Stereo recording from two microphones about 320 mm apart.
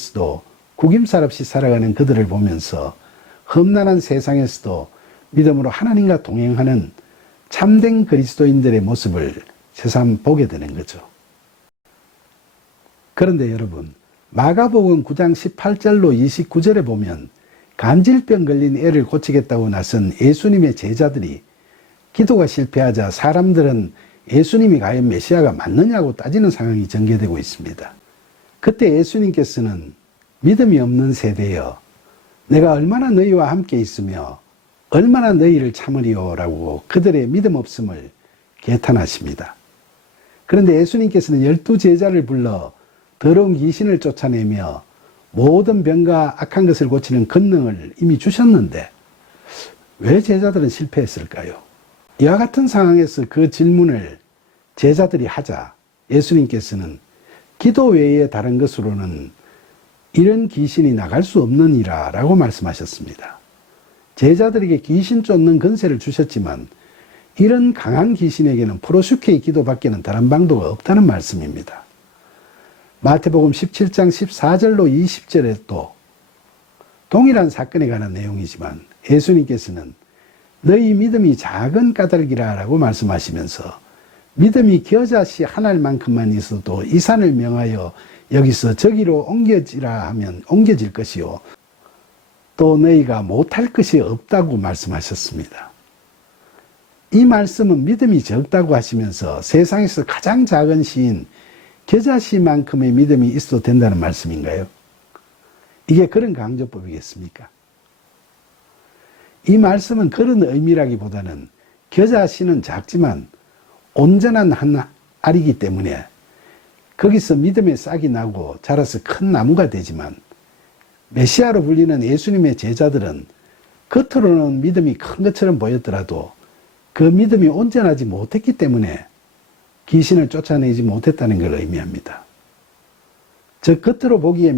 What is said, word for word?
세상에서도 구김살 없이 살아가는 그들을 보면서 험난한 세상에서도 믿음으로 하나님과 동행하는 참된 그리스도인들의 모습을 새삼 보게 되는 거죠. 그런데 여러분, 마가복음 구 장 십팔 절로 이십구 절에 보면 간질병 걸린 애를 고치겠다고 나선 예수님의 제자들이 기도가 실패하자 사람들은 예수님이 과연 메시아가 맞느냐고 따지는 상황이 전개되고 있습니다. 그때 예수님께서는 믿음이 없는 세대여, 내가 얼마나 너희와 함께 있으며 얼마나 너희를 참으리요 라고 그들의 믿음 없음을 개탄하십니다. 그런데 예수님께서는 열두 제자를 불러 더러운 귀신을 쫓아내며 모든 병과 악한 것을 고치는 권능을 이미 주셨는데 왜 제자들은 실패했을까요? 이와 같은 상황에서 그 질문을 제자들이 하자 예수님께서는 기도 외에 다른 것으로는 이런 귀신이 나갈 수 없느니라 라고 말씀하셨습니다. 제자들에게 귀신 쫓는 권세를 주셨지만 이런 강한 귀신에게는 프로슈케의 기도밖에는 다른 방도가 없다는 말씀입니다. 마태복음 십칠 장 십사 절로 이십 절에 또 동일한 사건에 관한 내용이지만 예수님께서는 너희 믿음이 작은 까닭이라 라고 말씀하시면서 믿음이 겨자씨 한 알만큼만 있어도 이 산을 명하여 여기서 저기로 옮겨지라 하면 옮겨질 것이요 또 너희가 못할 것이 없다고 말씀하셨습니다. 이 말씀은 믿음이 적다고 하시면서 세상에서 가장 작은 시인 겨자씨만큼의 믿음이 있어도 된다는 말씀인가요? 이게 그런 강조법이겠습니까? 이 말씀은 그런 의미라기보다는 겨자씨는 작지만 온전한 한 알이기 때문에 거기서 믿음의 싹이 나고 자라서 큰 나무가 되지만 메시아로 불리는 예수님의 제자들은 겉으로는 믿음이 큰 것처럼 보였더라도 그 믿음이 온전하지 못했기 때문에 귀신을 쫓아내지 못했다는 걸 의미합니다. 즉 겉으로 보기에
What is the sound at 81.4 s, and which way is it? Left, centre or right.
Speech, centre.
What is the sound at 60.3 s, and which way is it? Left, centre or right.
Speech, centre.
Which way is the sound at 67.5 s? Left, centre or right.
Centre.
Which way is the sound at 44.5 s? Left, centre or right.
Centre.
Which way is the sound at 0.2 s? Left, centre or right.
Left.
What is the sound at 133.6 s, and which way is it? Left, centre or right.
Speech, centre.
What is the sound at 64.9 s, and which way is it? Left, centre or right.
Speech, centre.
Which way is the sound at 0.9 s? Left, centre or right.
Centre.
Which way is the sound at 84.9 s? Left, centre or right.
Centre.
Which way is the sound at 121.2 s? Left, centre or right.
Centre.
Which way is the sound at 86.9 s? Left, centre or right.
Centre.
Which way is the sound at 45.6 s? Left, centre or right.
Centre.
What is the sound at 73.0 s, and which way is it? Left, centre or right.
Speech, centre.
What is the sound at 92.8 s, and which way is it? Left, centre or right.
Speech, centre.